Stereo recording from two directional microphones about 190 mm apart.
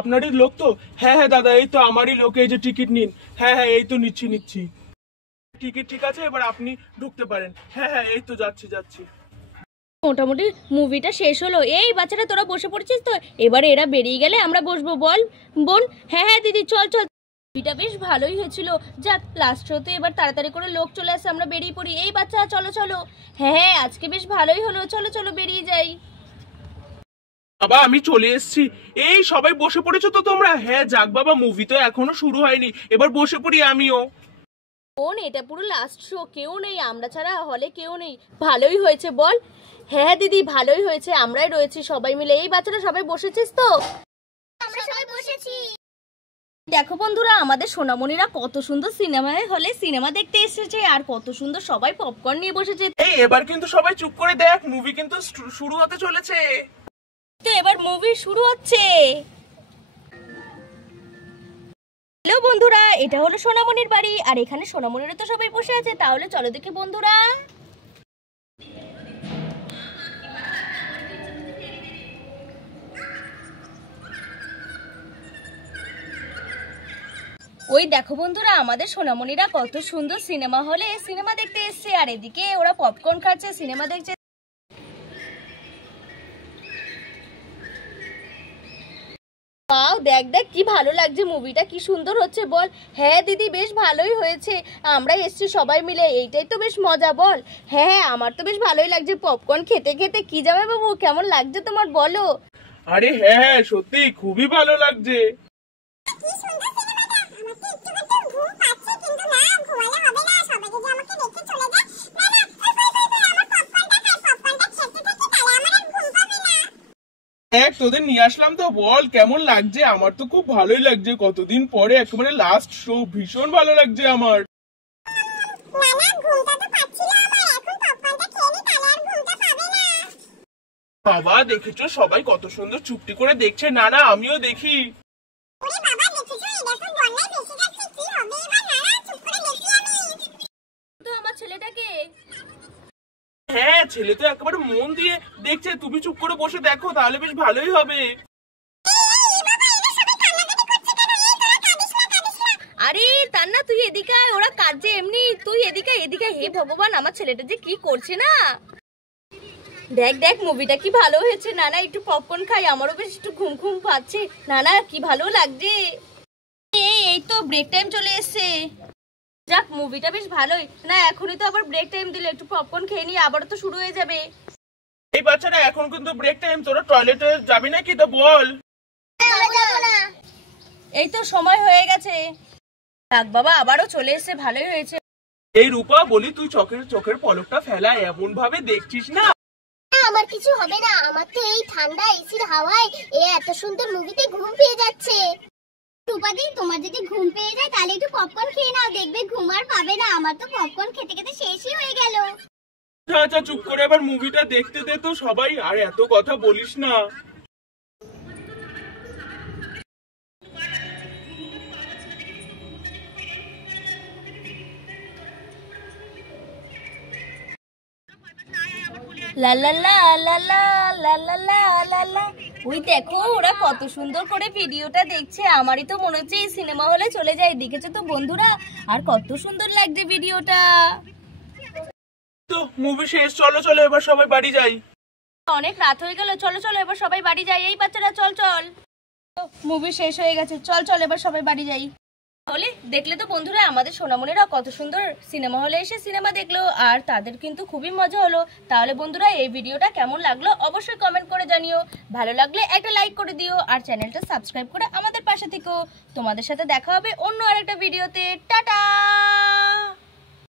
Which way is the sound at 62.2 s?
40° right (ahead or behind).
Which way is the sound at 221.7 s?
20° right (ahead or behind).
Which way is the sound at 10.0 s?
30° left (ahead or behind).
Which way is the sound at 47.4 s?
20° left (ahead or behind).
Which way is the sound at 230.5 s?
25° right (ahead or behind).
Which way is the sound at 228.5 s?
25° right (ahead or behind).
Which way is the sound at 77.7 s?
55° right (ahead or behind).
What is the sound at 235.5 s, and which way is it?
A woman's voice, 65° right (ahead or behind).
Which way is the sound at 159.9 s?
55° right (ahead or behind).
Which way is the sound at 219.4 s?
40° right (ahead or behind).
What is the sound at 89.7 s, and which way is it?
A woman's voice, 30° left (ahead or behind).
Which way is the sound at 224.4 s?
50° right (ahead or behind).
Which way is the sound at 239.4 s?
30° right (ahead or behind).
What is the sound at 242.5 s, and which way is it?
A woman's voice, 55° right (ahead or behind).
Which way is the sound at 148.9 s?
50° right (ahead or behind).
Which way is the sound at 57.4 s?
30° right (ahead or behind).